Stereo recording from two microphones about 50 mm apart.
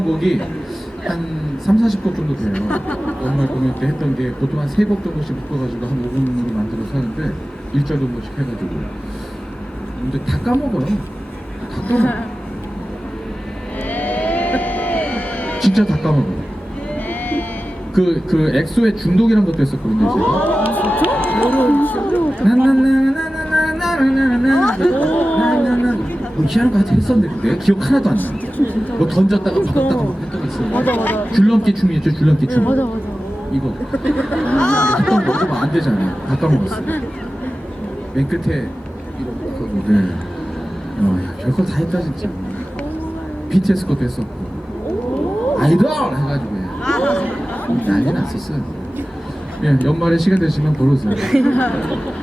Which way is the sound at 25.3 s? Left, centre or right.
Centre.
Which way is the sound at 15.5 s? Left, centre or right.
Centre.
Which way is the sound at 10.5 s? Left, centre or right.
Centre.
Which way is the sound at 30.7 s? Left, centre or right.
Left.